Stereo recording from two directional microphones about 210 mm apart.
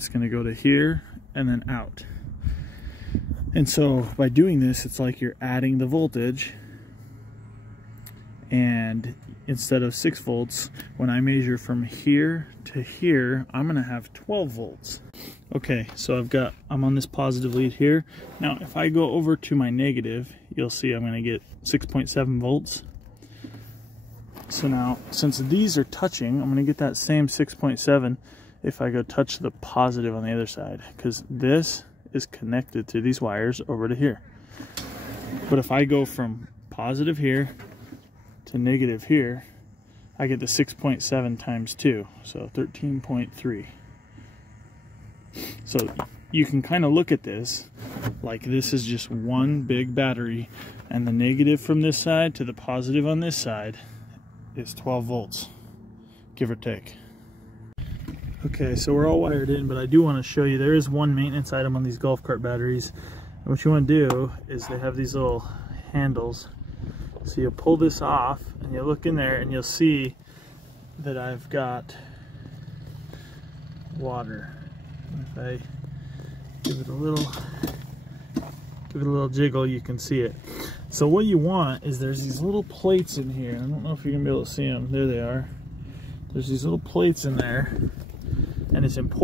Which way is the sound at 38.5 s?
15° left (ahead or behind).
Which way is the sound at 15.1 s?
5° right (ahead or behind).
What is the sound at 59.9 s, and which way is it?
Speech, 5° right (ahead or behind).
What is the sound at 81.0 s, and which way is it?
Speech, 15° right (ahead or behind).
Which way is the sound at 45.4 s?
10° left (ahead or behind).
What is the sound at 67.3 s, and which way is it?
Speech, 10° right (ahead or behind).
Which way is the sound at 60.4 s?
20° right (ahead or behind).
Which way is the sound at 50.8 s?
15° left (ahead or behind).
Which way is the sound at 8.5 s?
15° left (ahead or behind).